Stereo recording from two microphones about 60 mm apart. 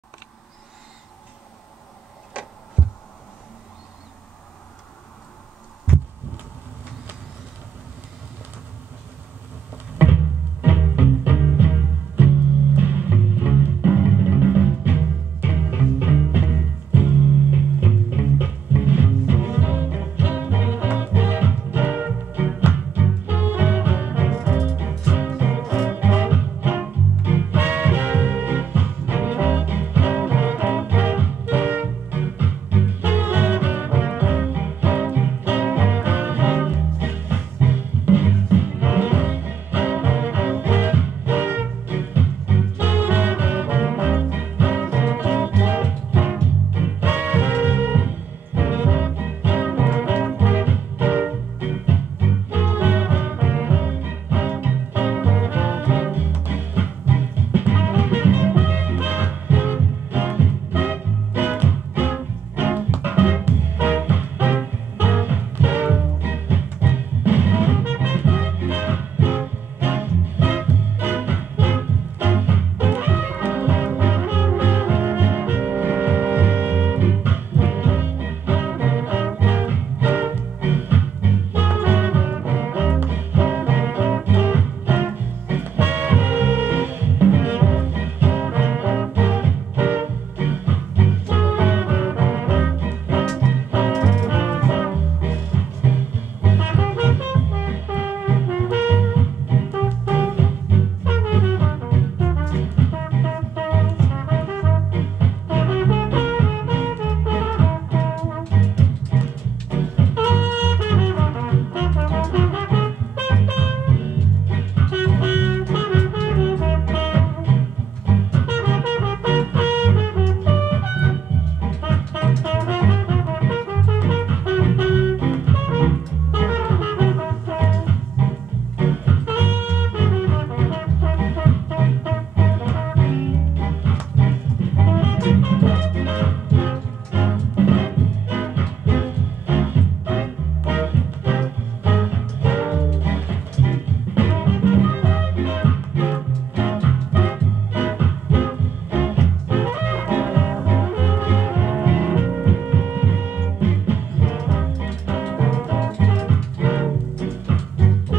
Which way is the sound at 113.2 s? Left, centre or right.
Right.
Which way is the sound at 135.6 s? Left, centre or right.
Right.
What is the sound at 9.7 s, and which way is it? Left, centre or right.
Music, right.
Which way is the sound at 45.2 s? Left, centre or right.
Right.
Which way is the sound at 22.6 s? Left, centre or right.
Right.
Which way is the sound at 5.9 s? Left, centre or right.
Right.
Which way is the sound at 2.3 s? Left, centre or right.
Centre.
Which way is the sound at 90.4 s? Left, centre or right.
Right.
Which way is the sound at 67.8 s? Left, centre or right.
Right.